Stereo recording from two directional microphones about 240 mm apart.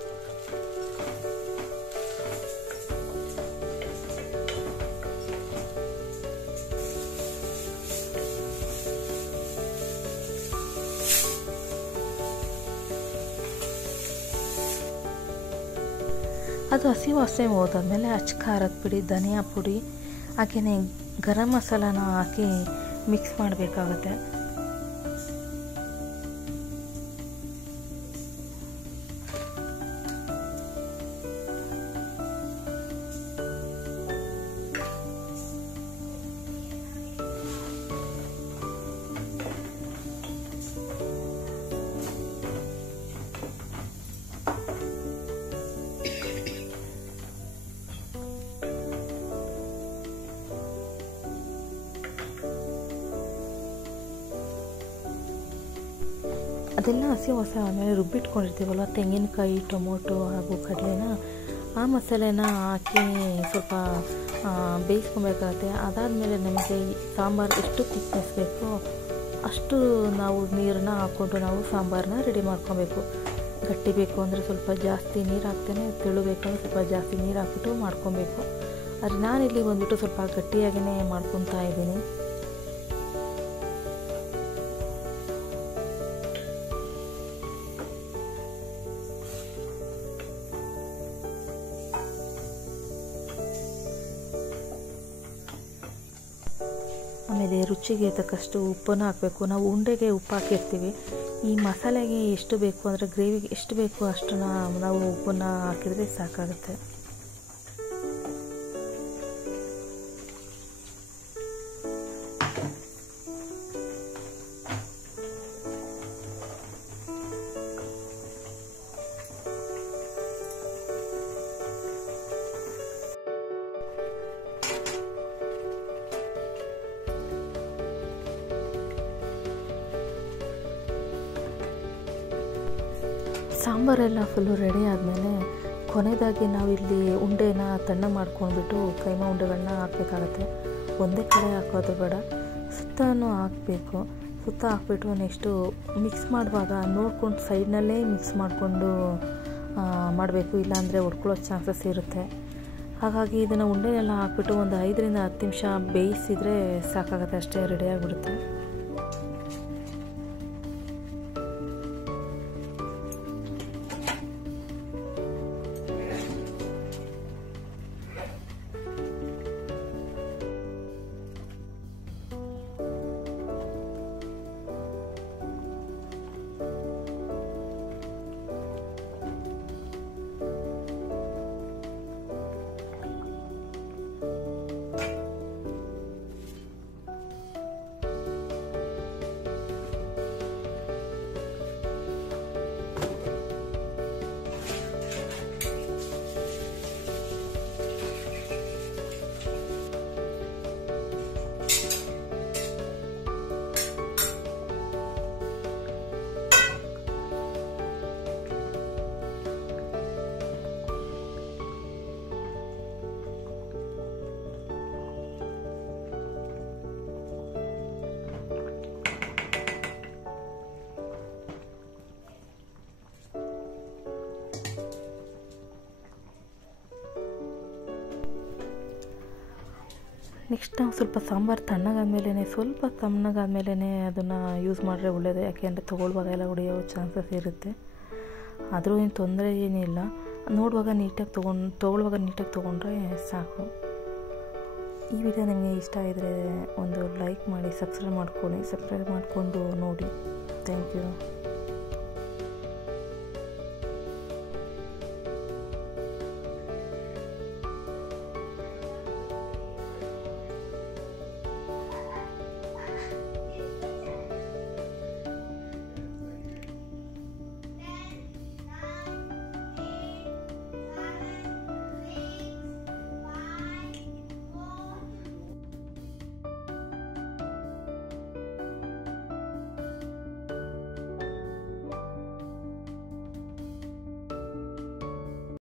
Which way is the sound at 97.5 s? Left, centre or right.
Centre.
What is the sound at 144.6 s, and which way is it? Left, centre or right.
Speech, centre.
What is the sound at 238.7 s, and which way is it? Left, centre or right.
Speech, centre.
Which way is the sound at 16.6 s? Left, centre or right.
Centre.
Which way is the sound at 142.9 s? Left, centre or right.
Centre.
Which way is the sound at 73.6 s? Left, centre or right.
Centre.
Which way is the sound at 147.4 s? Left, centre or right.
Centre.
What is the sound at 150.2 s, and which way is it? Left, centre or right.
Speech, centre.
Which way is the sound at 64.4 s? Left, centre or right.
Centre.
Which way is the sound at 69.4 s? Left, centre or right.
Centre.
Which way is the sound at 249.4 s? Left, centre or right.
Centre.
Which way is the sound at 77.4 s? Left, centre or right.
Centre.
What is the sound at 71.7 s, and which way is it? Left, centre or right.
Speech, centre.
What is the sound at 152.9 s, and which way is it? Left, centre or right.
Speech, centre.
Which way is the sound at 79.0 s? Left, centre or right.
Centre.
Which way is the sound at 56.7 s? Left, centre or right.
Centre.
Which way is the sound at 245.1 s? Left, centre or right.
Centre.